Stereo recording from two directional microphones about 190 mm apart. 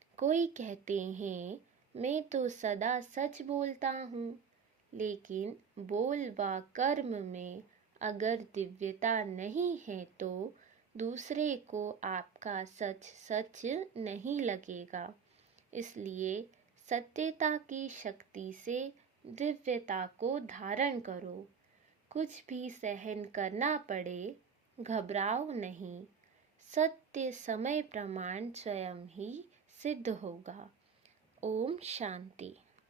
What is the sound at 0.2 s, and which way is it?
Speech, 40° right (ahead or behind).